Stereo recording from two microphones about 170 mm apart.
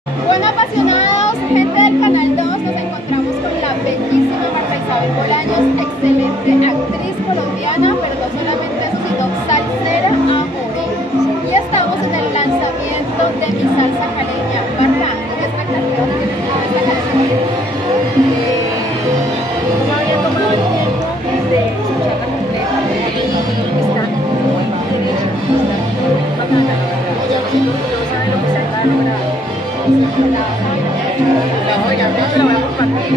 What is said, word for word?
Bueno, apasionados, gente del Canal dos, nos encontramos con la bellísima Marta Isabel Bolaños, excelente actriz colombiana, pero no solamente eso, sino salsera a morir. Y estamos en el lanzamiento de Mi Salsa Caleña. Marta, ¿qué expectativa tienes de esta canción? No había tomado el tiempo de escucharla completa, está muy bien hecha, está muy bacana, y estoy orgullosa de lo que se ha logrado. La voy a ver, la voy a compartir.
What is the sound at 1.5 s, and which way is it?
Music, 45° left (ahead or behind).